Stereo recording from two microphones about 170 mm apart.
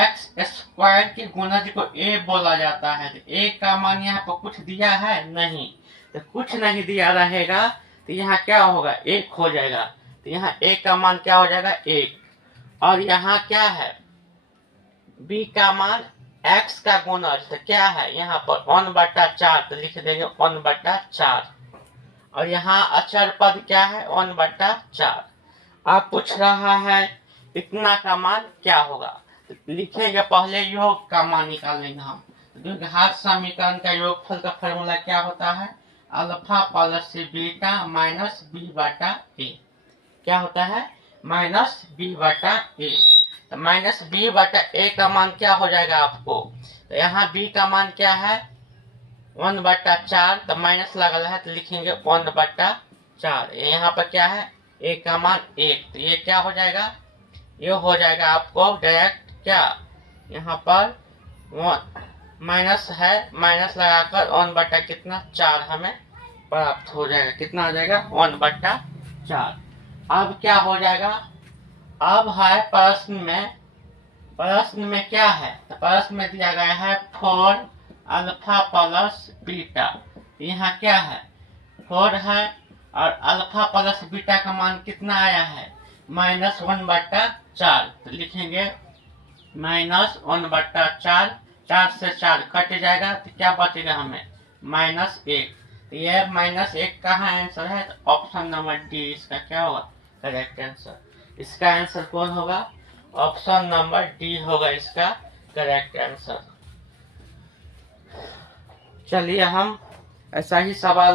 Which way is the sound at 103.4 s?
40° left (ahead or behind).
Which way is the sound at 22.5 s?
25° left (ahead or behind).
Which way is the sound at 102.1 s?
25° left (ahead or behind).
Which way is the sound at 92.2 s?
15° right (ahead or behind).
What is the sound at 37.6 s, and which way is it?
Speech, 35° right (ahead or behind).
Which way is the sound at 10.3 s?
20° left (ahead or behind).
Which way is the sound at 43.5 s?
10° left (ahead or behind).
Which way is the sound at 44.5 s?
20° left (ahead or behind).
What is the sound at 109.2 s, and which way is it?
A woman's voice, 15° left (ahead or behind).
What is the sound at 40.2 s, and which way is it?
Speech, 30° right (ahead or behind).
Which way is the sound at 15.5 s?
20° left (ahead or behind).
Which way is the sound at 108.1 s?
15° left (ahead or behind).